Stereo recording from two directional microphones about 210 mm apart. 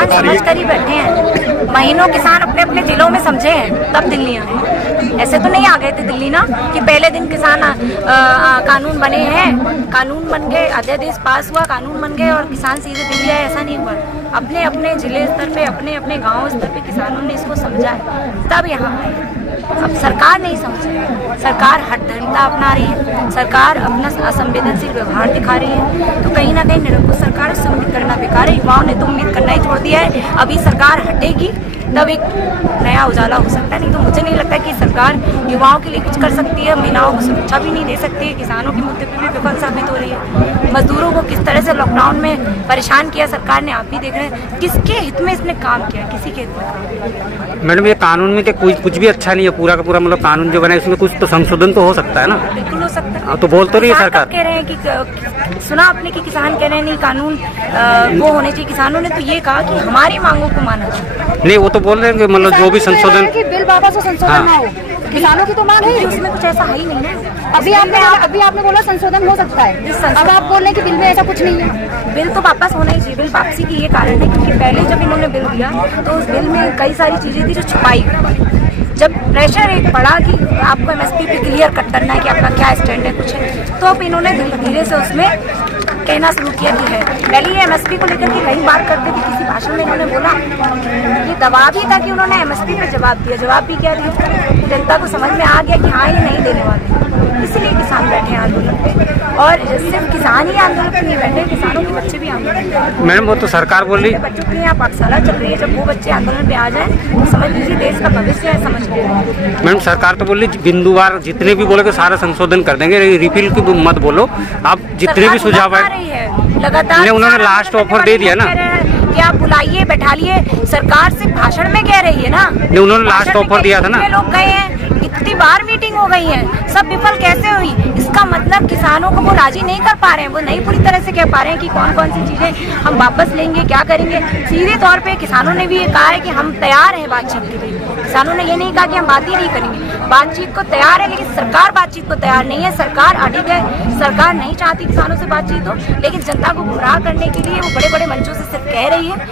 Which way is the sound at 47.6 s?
5° left (ahead or behind).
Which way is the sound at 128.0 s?
Centre (ahead or behind).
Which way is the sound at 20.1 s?
Centre (ahead or behind).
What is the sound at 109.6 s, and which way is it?
A man's voice, centre (ahead or behind).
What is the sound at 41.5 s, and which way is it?
Speech, centre (ahead or behind).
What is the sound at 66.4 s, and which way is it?
Speech, 15° left (ahead or behind).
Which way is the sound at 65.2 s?
40° left (ahead or behind).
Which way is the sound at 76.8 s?
10° left (ahead or behind).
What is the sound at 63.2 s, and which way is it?
Speech, 45° left (ahead or behind).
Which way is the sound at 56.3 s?
10° right (ahead or behind).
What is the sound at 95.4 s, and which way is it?
Speech, 10° left (ahead or behind).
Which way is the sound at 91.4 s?
15° left (ahead or behind).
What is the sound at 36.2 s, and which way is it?
Speech, centre (ahead or behind).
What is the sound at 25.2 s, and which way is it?
Speech, 5° left (ahead or behind).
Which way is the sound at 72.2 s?
10° left (ahead or behind).